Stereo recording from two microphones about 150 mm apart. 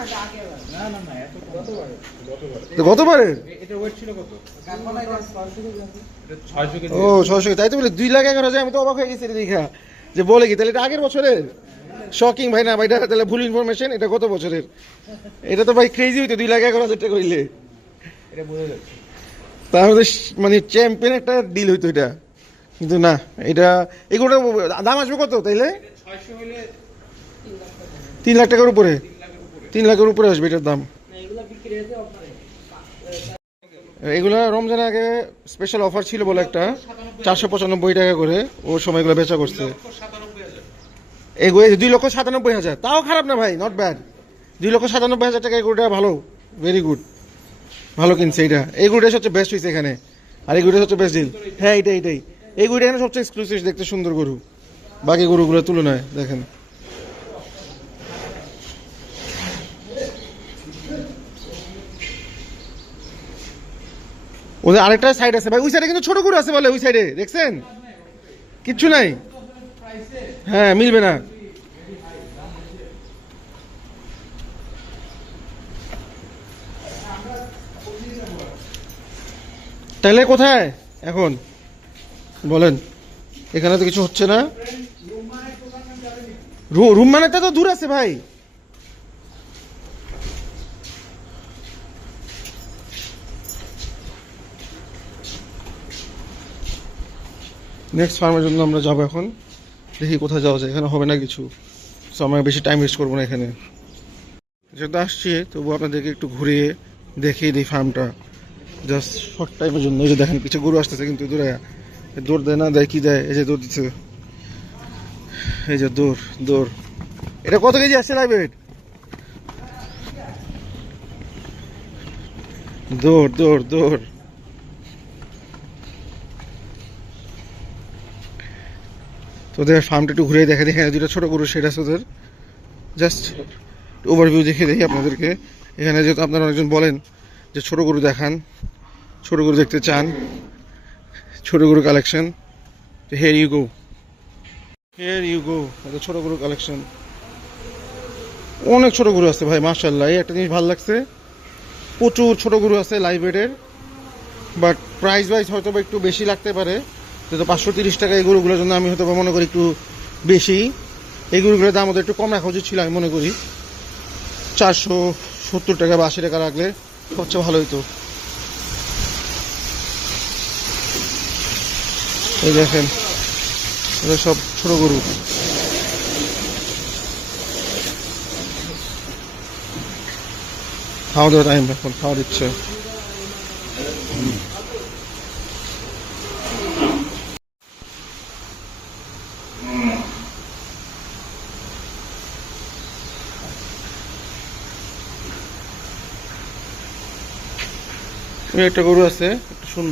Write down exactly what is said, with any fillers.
গতবারের ও ছয়শো তাই তো বলে দুই লাখ এগারো হাজার। আমি তো অবাক হয়ে গেছি দেখা যে বলে কি তাহলে এটা আগের বছরের। শকিং ভাই না ভাই, এটা তাহলে ভুল ইনফরমেশন। এটা কত বছরের? এটা তো ভাই ক্রেজি হইতো দুই লাখ এগারো হাজার টাকা হইলে। তাহলে মানে চ্যাম্পিয়ন একটা ডিল হইতো এটা, কিন্তু না এটা এগুলো দাম আসবে কত তাইলে? তিন লাখ টাকার উপরে, তিন লাখের উপরে আসবে এটার দাম। এগুলা রমজানের আগে স্পেশাল অফার ছিল বলে একটা চারশো পঁচানব্বই টাকা করে ওর সময় এগুলো বেচা করছে। এগুলো দুই লক্ষ সাতানব্বই হাজার, তাও খারাপ না ভাই, নট ব্যাড। দুই লক্ষ সাতানব্বই হাজার টাকা এগুলোটা ভালো, ভেরি গুড, ভালো কিনছে এটা। এই গুড়টা সবচেয়ে বেস্ট হয়েছে এখানে, আর এই গুড়টা সবচেয়ে বেস্ট ডিল। হ্যাঁ এইটাই এইটাই এই গুড়টা এখানে সবচেয়ে এক্সক্লুসিভ, দেখতে সুন্দর গরু বাকি গরুগুলোর তুলনায়। দেখেন ওদের আরেকটা সাইড আছে ভাই, ওই সাইডে কিন্তু ছোট গরু আছে বলে, ওই সাইডে দেখছেন কিচ্ছু নাই। হ্যাঁ মিলবে না। তাহলে কোথায় এখন বলেন? এখানে তো কিছু হচ্ছে না। রুম মানেটা তো দূর আছে ভাই। নেক্সট ফার্মের জন্য আমরা যাবো এখন, দেখি কোথায় যাওয়া যায়। এখানে হবে না কিছু, সো আমরা বেশি টাইম ওয়েস্ট করবো না এখানে। যেহেতু আসছি তবু আপনাদেরকে একটু ঘুরিয়ে দেখিয়ে দিই ফার্মটা, জাস্ট শর্ট টাইমের জন্য। এই যে দেখেন কিছু গরু আসতেছে, কিন্তু দূরে দৌড় দেয় না, দেয় কি দেয়, এই যে দৌড় দিচ্ছে, এই যে দৌড় দৌড়। এটা কত কেজি আসছে লাইভেট? দৌড় দৌড় দৌড়। তোদের ফার্মটা একটু ঘুরে দেখা দেখে, দুটো ছোটো গরু সেট আছে ওদের, জাস্ট ওভারভিউ দেখে দেখি আপনাদেরকে। এখানে যেহেতু আপনারা অনেকজন বলেন যে ছোটো গরু দেখান, ছোটো গরু দেখতে চান, ছোটো গরু কালেকশন, তো hair you go, hair you go, এটা ছোটো গরু কালেকশন। অনেক ছোটো গরু আছে ভাই, মাশাআল্লাহ। এই একটা জিনিস ভালো লাগছে, প্রচুর ছোটো গরু আছে লাইভ ওয়েটের, বাট প্রাইস ওয়াইজ হয়তো বা একটু বেশি লাগতে পারে। তো পাঁচশো তিরিশ টাকা এই গরুগুলোর জন্য আমি হয়তো মনে করি একটু বেশি। এই গরুগুলোর দাম ওদের একটু কম রাখা উচিত ছিল, আমি মনে করি চারশো সত্তর টাকা বা আশি টাকা রাখলে সবচেয়ে ভালো হতো। এই দেখেন এটা সব ছোট গরু। খাওয়া দেওয়া টাইম, এখন খাওয়া দিচ্ছে। একটা গরু আছে, একটা সুন্দর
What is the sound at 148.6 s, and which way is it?
Speech, 10° left (ahead or behind).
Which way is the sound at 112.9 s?
15° left (ahead or behind).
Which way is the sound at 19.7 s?
10° left (ahead or behind).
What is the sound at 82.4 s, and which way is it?
Speech, centre (ahead or behind).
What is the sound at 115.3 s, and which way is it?
Speech, 15° left (ahead or behind).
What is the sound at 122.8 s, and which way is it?
A man's voice, 10° left (ahead or behind).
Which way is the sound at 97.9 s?
15° left (ahead or behind).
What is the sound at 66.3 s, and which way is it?
A man's voice, 10° left (ahead or behind).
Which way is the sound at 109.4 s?
40° left (ahead or behind).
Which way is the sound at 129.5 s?
15° left (ahead or behind).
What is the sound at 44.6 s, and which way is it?
A man's voice, 5° left (ahead or behind).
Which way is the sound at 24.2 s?
25° left (ahead or behind).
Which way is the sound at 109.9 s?
65° left (ahead or behind).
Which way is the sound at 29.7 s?
10° left (ahead or behind).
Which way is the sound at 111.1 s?
20° left (ahead or behind).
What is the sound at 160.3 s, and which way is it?
A man's voice, 30° left (ahead or behind).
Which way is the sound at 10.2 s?
Centre (ahead or behind).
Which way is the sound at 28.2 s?
25° left (ahead or behind).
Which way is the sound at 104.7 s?
10° left (ahead or behind).